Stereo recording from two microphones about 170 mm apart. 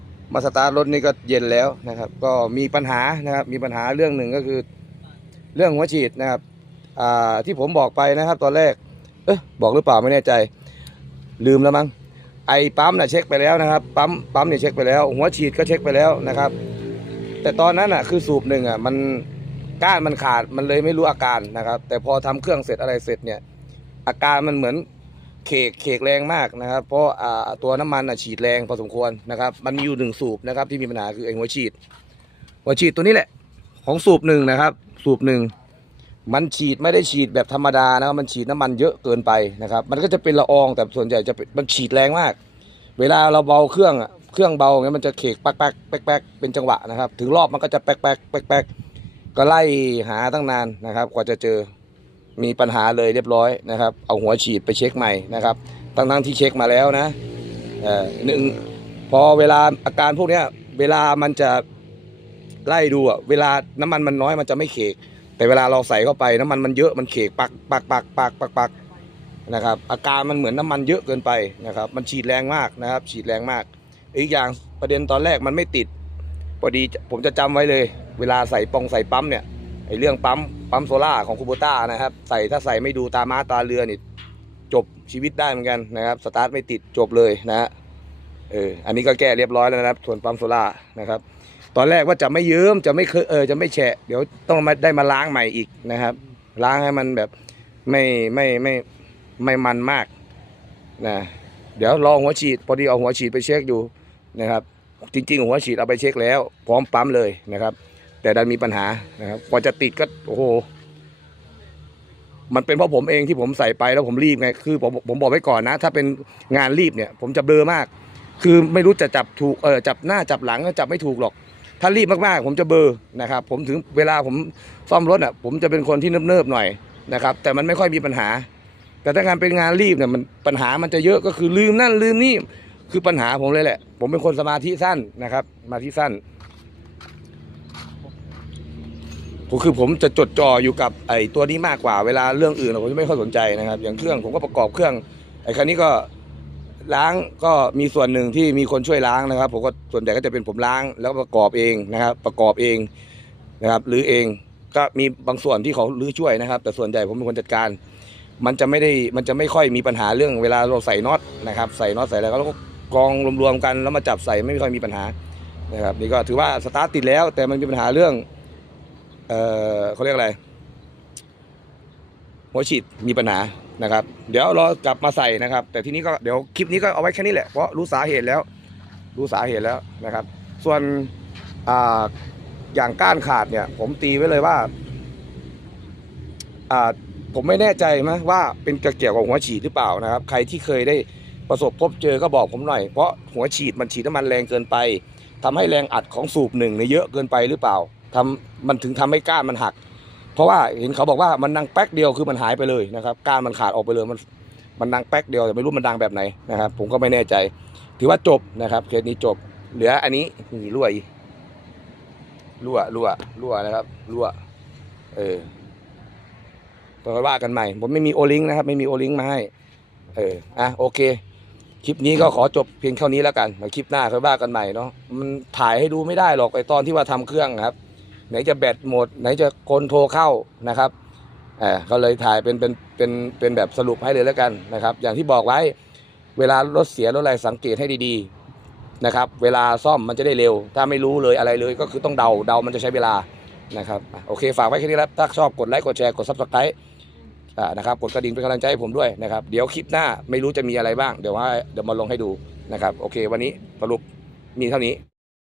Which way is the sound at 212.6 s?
10° right (ahead or behind).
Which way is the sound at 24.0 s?
15° right (ahead or behind).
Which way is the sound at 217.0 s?
20° right (ahead or behind).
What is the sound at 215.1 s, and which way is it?
A man's voice, 20° right (ahead or behind).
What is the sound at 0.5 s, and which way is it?
Speech, 15° right (ahead or behind).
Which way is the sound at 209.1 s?
35° right (ahead or behind).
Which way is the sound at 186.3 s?
20° right (ahead or behind).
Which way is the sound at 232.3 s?
25° right (ahead or behind).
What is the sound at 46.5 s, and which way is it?
A man's voice, 25° right (ahead or behind).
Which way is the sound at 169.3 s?
20° right (ahead or behind).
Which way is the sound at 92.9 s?
20° right (ahead or behind).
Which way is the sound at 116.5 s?
20° right (ahead or behind).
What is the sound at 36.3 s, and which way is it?
Speech, 20° right (ahead or behind).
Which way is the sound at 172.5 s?
30° right (ahead or behind).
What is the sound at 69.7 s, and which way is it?
Speech, 25° right (ahead or behind).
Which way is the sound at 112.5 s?
15° right (ahead or behind).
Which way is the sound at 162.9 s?
30° right (ahead or behind).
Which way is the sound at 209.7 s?
20° right (ahead or behind).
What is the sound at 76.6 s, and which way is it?
A man's voice, 10° right (ahead or behind).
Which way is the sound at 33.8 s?
Centre (ahead or behind).